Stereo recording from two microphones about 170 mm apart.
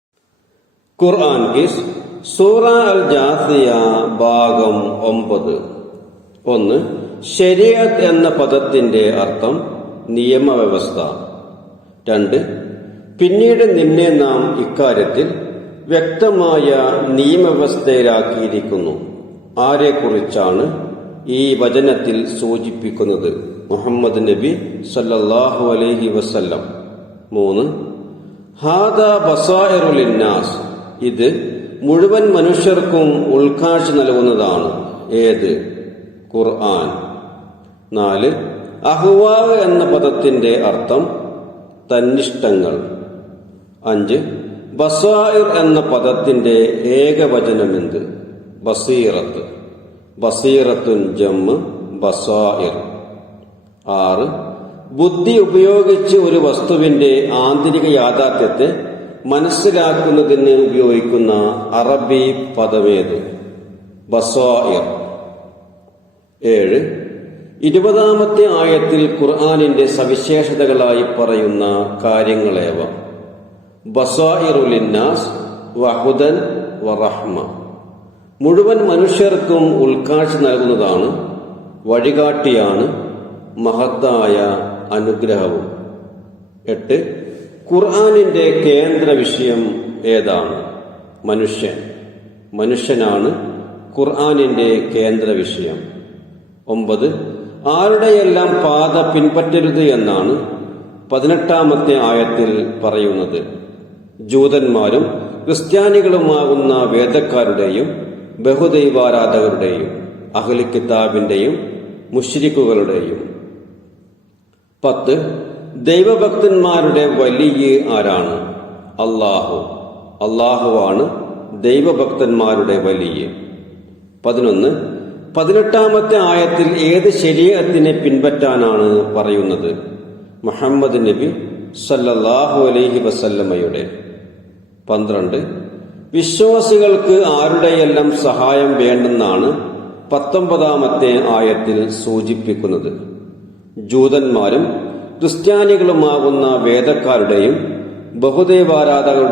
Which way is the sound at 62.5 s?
35° left (ahead or behind).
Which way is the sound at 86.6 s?
40° left (ahead or behind).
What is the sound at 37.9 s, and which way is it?
A man's voice, 35° left (ahead or behind).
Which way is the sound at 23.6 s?
50° left (ahead or behind).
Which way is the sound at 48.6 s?
35° left (ahead or behind).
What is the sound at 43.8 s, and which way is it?
A man's voice, 35° left (ahead or behind).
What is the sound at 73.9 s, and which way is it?
Mantra, 40° left (ahead or behind).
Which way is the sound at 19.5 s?
35° left (ahead or behind).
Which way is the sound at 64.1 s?
35° left (ahead or behind).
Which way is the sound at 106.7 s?
35° left (ahead or behind).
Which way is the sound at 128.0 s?
35° left (ahead or behind).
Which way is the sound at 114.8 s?
35° left (ahead or behind).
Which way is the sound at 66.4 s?
35° left (ahead or behind).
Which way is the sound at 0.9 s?
40° left (ahead or behind).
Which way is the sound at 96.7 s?
35° left (ahead or behind).